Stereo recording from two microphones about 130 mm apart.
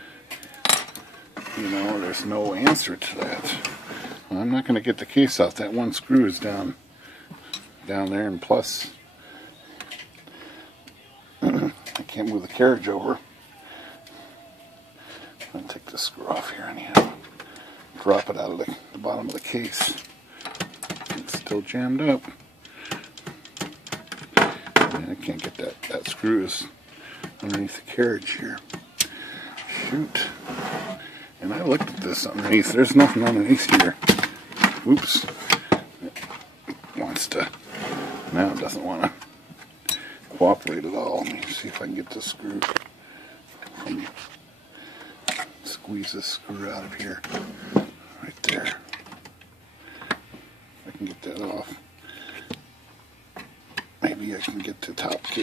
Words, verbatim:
You know, there's no answer to that. Well, I'm not going to get the case out. That one screw is down, down there, and plus, I can't move the carriage over. I'm going to take this screw off here anyhow. Drop it out of the, the bottom of the case. It's still jammed up. And I can't get that. That screw is underneath the carriage here. Shoot. And I looked at this underneath. There's nothing underneath here. Oops. It wants to. Now it doesn't want to cooperate at all. Let me see if I can get this screw. Let me squeeze this screw out of here. Right there. I can get that off. Maybe I can get to the top.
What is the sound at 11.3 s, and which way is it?
Roaring cats, 40° right (ahead or behind).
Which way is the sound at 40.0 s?
20° right (ahead or behind).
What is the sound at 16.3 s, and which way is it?
Whispering, 35° right (ahead or behind).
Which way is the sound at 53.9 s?
40° right (ahead or behind).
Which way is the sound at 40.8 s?
30° right (ahead or behind).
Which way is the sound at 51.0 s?
35° right (ahead or behind).